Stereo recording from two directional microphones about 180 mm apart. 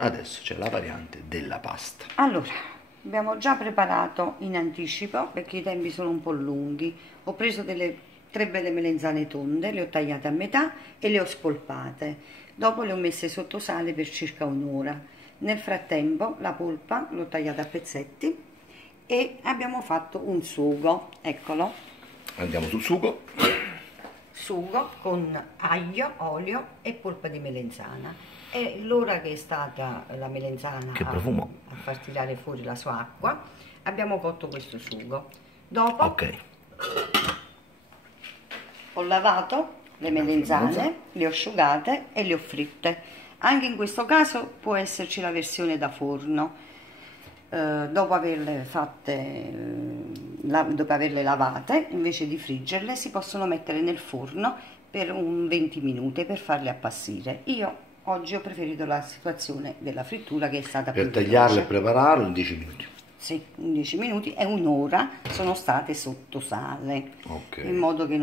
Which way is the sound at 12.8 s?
10° right (ahead or behind).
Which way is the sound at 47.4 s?
20° right (ahead or behind).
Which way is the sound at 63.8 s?
20° right (ahead or behind).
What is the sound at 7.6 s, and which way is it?
Speech, 15° right (ahead or behind).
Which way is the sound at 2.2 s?
15° right (ahead or behind).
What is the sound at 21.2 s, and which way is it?
Speech, 5° left (ahead or behind).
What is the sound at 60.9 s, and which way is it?
Speech, 5° left (ahead or behind).